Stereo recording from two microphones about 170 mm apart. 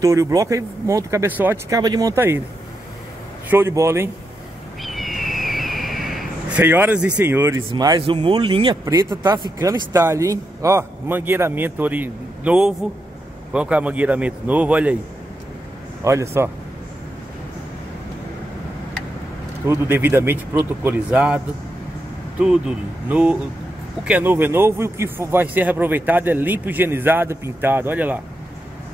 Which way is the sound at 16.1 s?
15° right (ahead or behind).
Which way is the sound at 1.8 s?
20° right (ahead or behind).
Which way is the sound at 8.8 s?
20° right (ahead or behind).